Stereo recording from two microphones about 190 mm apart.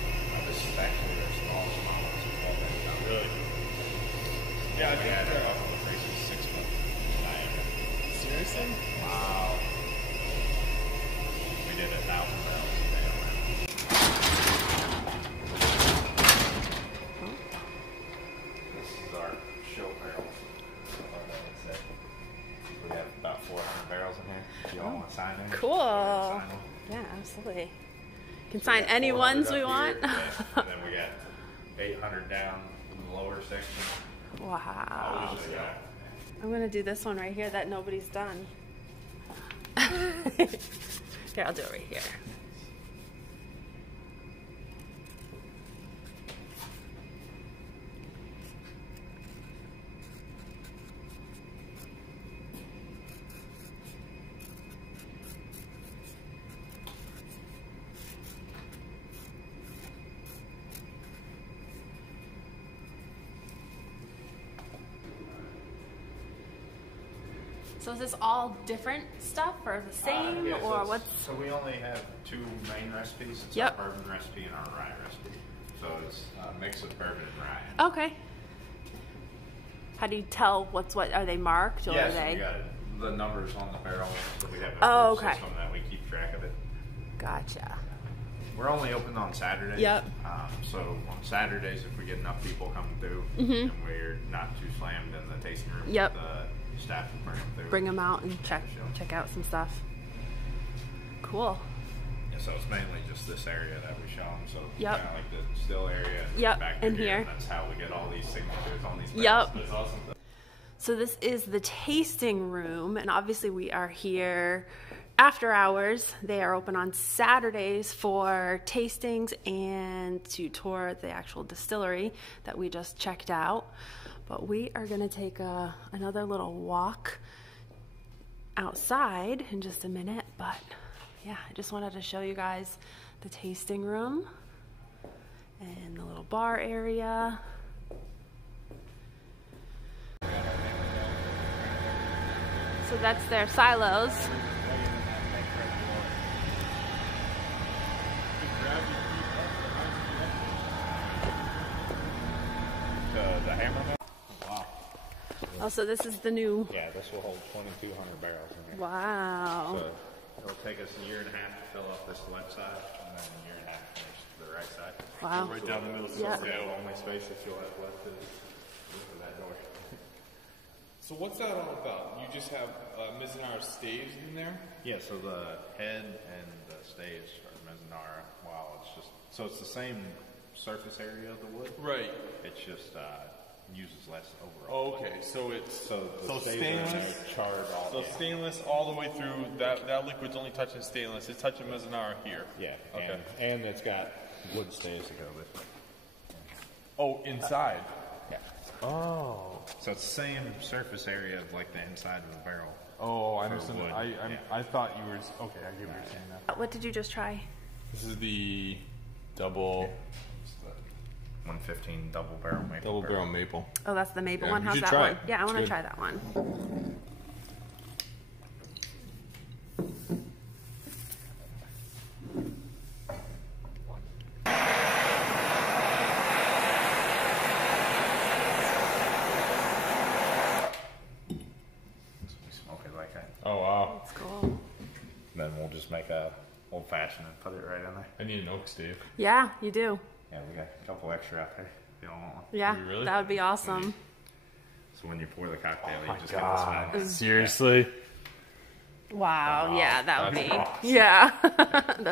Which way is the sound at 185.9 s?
40° left (ahead or behind).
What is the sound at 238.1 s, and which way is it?
Speech, 45° left (ahead or behind).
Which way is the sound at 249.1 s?
10° right (ahead or behind).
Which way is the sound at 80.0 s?
10° left (ahead or behind).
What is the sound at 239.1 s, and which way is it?
Speech, 15° right (ahead or behind).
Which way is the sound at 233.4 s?
30° left (ahead or behind).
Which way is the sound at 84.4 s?
10° right (ahead or behind).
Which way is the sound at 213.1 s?
30° left (ahead or behind).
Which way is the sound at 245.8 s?
Centre (ahead or behind).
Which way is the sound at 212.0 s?
15° right (ahead or behind).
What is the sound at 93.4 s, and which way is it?
A woman's voice, centre (ahead or behind).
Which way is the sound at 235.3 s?
55° right (ahead or behind).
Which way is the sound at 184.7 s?
20° right (ahead or behind).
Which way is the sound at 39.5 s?
Centre (ahead or behind).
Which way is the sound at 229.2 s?
Centre (ahead or behind).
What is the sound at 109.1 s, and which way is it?
A woman's voice, 5° left (ahead or behind).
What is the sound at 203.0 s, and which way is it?
A man's voice, 15° left (ahead or behind).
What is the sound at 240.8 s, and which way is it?
Speech, 30° right (ahead or behind).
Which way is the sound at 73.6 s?
Centre (ahead or behind).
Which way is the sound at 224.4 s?
Centre (ahead or behind).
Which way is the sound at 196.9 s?
10° left (ahead or behind).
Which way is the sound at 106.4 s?
10° left (ahead or behind).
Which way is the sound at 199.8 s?
60° right (ahead or behind).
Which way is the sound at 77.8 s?
Centre (ahead or behind).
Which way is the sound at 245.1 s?
40° right (ahead or behind).